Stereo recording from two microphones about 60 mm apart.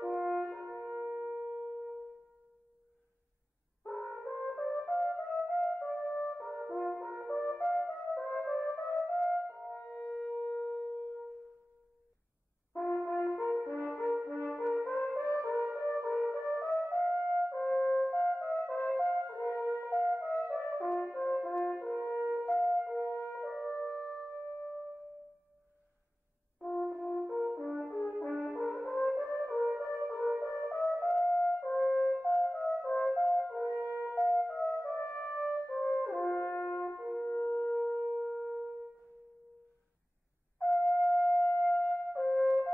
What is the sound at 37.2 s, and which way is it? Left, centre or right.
Shofar, left.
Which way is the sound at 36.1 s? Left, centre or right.
Left.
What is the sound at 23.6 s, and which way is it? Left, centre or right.
Music, left.